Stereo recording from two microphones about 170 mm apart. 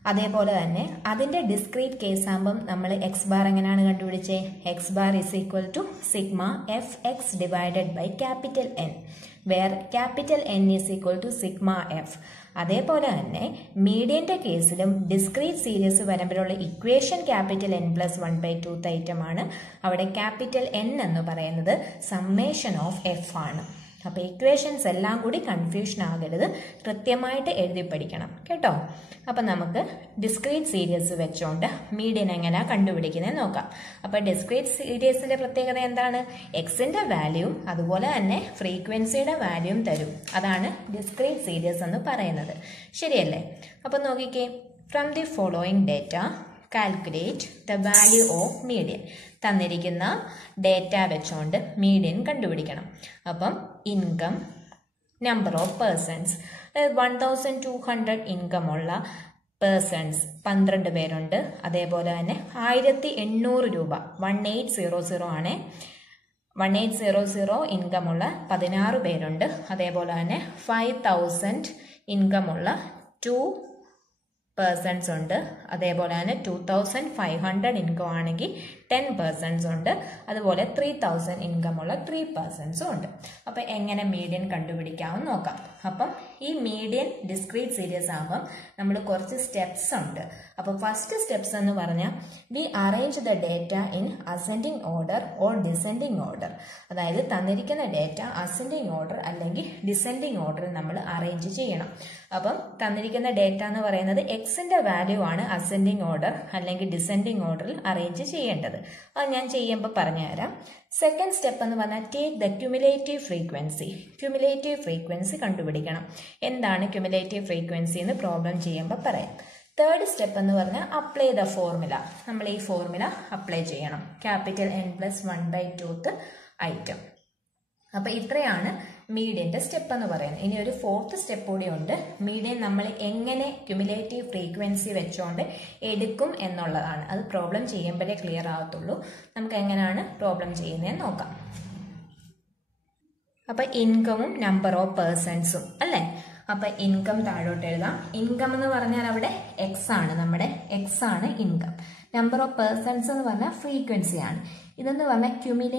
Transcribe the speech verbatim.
അതേപോലെ തന്നെ അതിന്റെ ഡിസ്ക്രീറ്റ് കേസ് ആകുമ്പം നമ്മൾ എക്സ് ബാർ എങ്ങനെയാണ് കണ്ടുപിടിച്ചേ? X bar is equal to sigma F X divided by capital N, where capital N is equal to sigma F. അതേപോലെ തന്നെ മീഡിയന്റെ കേസിലും ഡിസ്ക്രീറ്റ് സീരീസ് വരുമ്പോഴുള്ള equation capital N plus one by two ഐറ്റമാണ്. അവിടെ capital N എന്ന് പറയുന്നത് summation of F ആണ്. അപ്പോൾ ഇക്വേഷൻസ് എല്ലാം കൂടി കൺഫ്യൂഷൻ ആകരുത്, കൃത്യമായിട്ട് എഴുതി പഠിക്കണം കേട്ടോ. അപ്പം നമുക്ക് ഡിസ്ക്രീറ്റ് സീരീസ് വെച്ചുകൊണ്ട് മീഡിയൻ എങ്ങനെയാണ് കണ്ടുപിടിക്കുന്നത് നോക്കാം. അപ്പോൾ ഡിസ്ക്രീറ്റ് സീരീസിന്റെ പ്രത്യേകത എന്താണ്? എക്സിന്റെ വാല്യൂം അതുപോലെ തന്നെ ഫ്രീക്വൻസിയുടെ വാല്യൂം തരും. അതാണ് ഡിസ്ക്രീറ്റ് സീരീസ് എന്ന് പറയുന്നത്. ശരിയല്ലേ? അപ്പം നോക്കിക്കേ, from the following data calculate the value of median. തന്നിരിക്കുന്ന ഡേറ്റ വെച്ചുകൊണ്ട് മീഡിയൻ കണ്ടുപിടിക്കണം. അപ്പം ഇൻകം, നമ്പർ ഓഫ് പേഴ്സൺസ്, അതായത് one thousand two hundred income ഉള്ള പേഴ്സൺസ് പന്ത്രണ്ട് പേരുണ്ട്. അതേപോലെ തന്നെ ആയിരത്തി എണ്ണൂറ് രൂപ വൺ എയ്റ്റ് സീറോ സീറോ ആണ് one eight zero zero income ഉള്ള പതിനാറ് പേരുണ്ട്. അതേപോലെ തന്നെ ഫൈവ് തൗസൻഡ് ഇൻകം ഉള്ള ടു പേഴ്സൺസ് ഉണ്ട്. അതേപോലെ തന്നെ two thousand five hundred income ആണെങ്കിൽ ടെൻ പേഴ്സൺസ് ഉണ്ട്. അതുപോലെ ത്രീ തൗസൻഡ് ഇൻകം ഉള്ള ത്രീ പേഴ്സൺസും ഉണ്ട്. അപ്പം എങ്ങനെ മീഡിയൻ കണ്ടുപിടിക്കാമെന്ന് നോക്കാം. അപ്പം ഈ മീഡിയൻ ഡിസ്ക്രീറ്റ് സീരീസ് ആകുമ്പം നമ്മൾ കുറച്ച് സ്റ്റെപ്സ് ഉണ്ട്. അപ്പോൾ ഫസ്റ്റ് സ്റ്റെപ്സ് എന്ന് പറഞ്ഞാൽ V arrange the data in ascending order or descending order. അതായത് തന്നിരിക്കുന്ന ഡേറ്റ അസെൻഡിങ് ഓർഡർ അല്ലെങ്കിൽ ഡിസെൻഡിങ് ഓർഡറിൽ നമ്മൾ അറേഞ്ച് ചെയ്യണം. അപ്പം തന്നിരിക്കുന്ന ഡേറ്റ എന്ന് പറയുന്നത് എക്സിന്റെ വാല്യൂ ആണ് അസെൻഡിങ് ഓർഡർ അല്ലെങ്കിൽ ഡിസെൻഡിങ് ഓർഡറിൽ അറേഞ്ച് ചെയ്യേണ്ടത്. അത് ഞാൻ ചെയ്യുമ്പോൾ പറഞ്ഞുതരാം. സെക്കൻഡ് സ്റ്റെപ്പ് എന്ന് പറഞ്ഞാൽ take the cumulative frequency. Cumulative frequency കണ്ടുപിടിക്കണം. എന്താണ് ക്യുമുലേറ്റീവ് ഫ്രീക്വൻസി എന്ന് പ്രോബ്ലം ചെയ്യുമ്പോൾ പറയാം. തേർഡ് സ്റ്റെപ്പ് എന്ന് പറഞ്ഞാൽ അപ്ലൈ ദ ഫോർമുല. നമ്മൾ ഈ ഫോർമുല അപ്ലൈ ചെയ്യണം. Capital N plus one by tooth item. അപ്പൊ ഇത്രയാണ് മീഡിയന്റെ സ്റ്റെപ്പ് എന്ന് പറയുന്നത്. ഇനി ഒരു ഫോർത്ത് സ്റ്റെപ്പ് കൂടി ഉണ്ട്. മീഡിയൻ നമ്മൾ എങ്ങനെ ക്യുമുലേറ്റീവ് ഫ്രീക്വൻസി വെച്ചുകൊണ്ട് എടുക്കും എന്നുള്ളതാണ്. അത് പ്രോബ്ലം ചെയ്യുമ്പോഴേ ക്ലിയർ ആവത്തുള്ളൂ. നമുക്ക് എങ്ങനെയാണ് പ്രോബ്ലം ചെയ്യുന്നതെന്ന് നോക്കാം. അപ്പൊ ഇൻകമും നമ്പർ ഓഫ് പേഴ്സൺസും അല്ലേ? അപ്പൊ ഇൻകം താഴോട്ട് എഴുതാം. ഇൻകം എന്ന് പറഞ്ഞാൽ അവിടെ എക്സ് ആണ്, നമ്മുടെ എക്സ് ആണ് ഇൻകം. നമ്പർ ഓഫ് പേഴ്സൺസ് എന്ന് പറഞ്ഞാൽ ഫ്രീക്വൻസി ആണ്. ഇതെന്ന് പറഞ്ഞാൽ ക്യുമുലേറ്റീവ്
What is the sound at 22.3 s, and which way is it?
A woman's voice, 10° right (ahead or behind).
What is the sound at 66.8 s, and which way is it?
A woman's voice, 10° right (ahead or behind).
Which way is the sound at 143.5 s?
Centre (ahead or behind).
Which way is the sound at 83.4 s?
15° right (ahead or behind).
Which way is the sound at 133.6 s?
20° right (ahead or behind).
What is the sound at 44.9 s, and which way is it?
A woman's voice, 5° left (ahead or behind).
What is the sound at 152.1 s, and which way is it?
A woman's voice, 20° left (ahead or behind).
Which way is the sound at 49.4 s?
Centre (ahead or behind).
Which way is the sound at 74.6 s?
10° right (ahead or behind).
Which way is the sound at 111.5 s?
15° right (ahead or behind).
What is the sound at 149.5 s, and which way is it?
A woman's voice, 20° left (ahead or behind).